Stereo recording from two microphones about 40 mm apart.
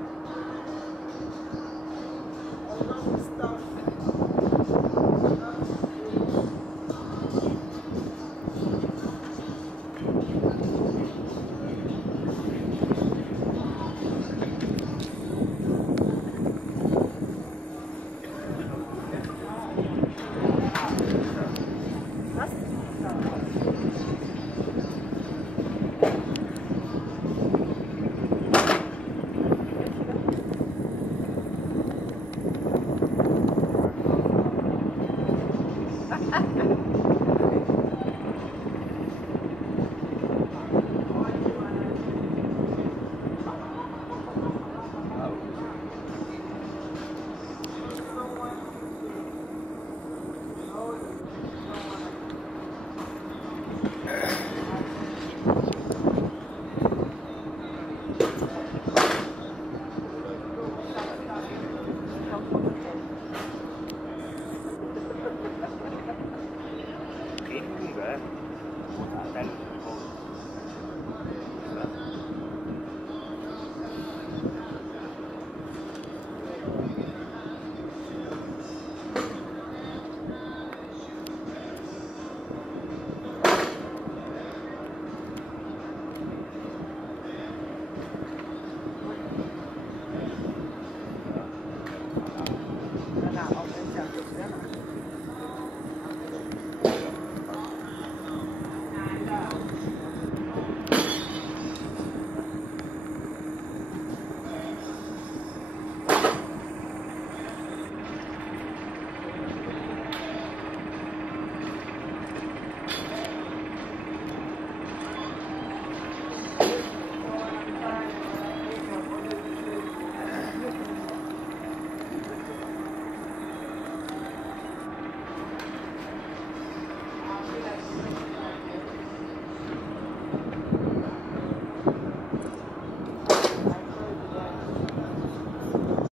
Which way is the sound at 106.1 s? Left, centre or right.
Right.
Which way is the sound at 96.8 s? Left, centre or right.
Right.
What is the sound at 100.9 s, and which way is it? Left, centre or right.
Train, right.